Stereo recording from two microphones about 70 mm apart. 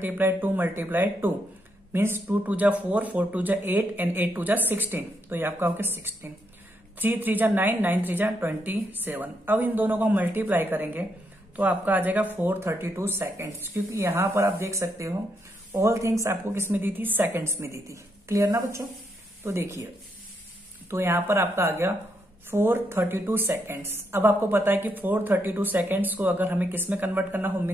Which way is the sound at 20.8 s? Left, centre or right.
Right.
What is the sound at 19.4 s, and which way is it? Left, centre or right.
A woman's voice, right.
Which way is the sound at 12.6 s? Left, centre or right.
Right.